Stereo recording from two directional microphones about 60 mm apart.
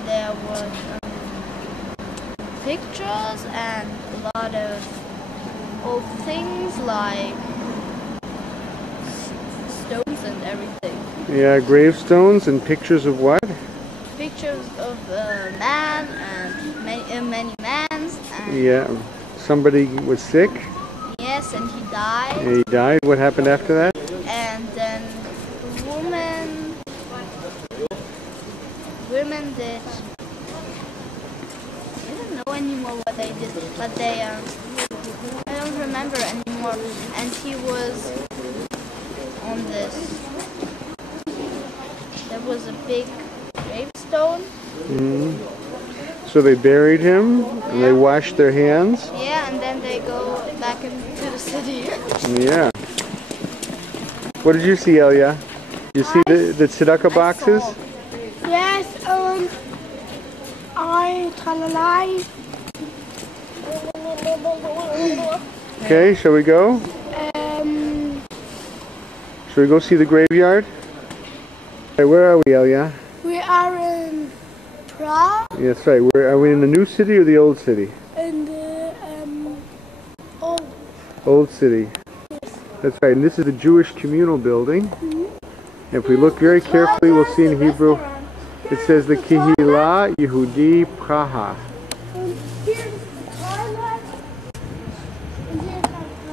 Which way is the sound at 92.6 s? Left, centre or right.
Centre.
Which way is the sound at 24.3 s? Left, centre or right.
Centre.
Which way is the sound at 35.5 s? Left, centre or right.
Centre.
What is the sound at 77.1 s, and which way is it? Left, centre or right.
Speech, right.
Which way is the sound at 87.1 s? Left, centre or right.
Centre.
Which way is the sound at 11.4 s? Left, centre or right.
Centre.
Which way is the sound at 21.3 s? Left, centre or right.
Centre.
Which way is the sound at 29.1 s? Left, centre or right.
Centre.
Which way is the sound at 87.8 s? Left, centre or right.
Right.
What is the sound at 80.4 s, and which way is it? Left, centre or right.
Babbling, centre.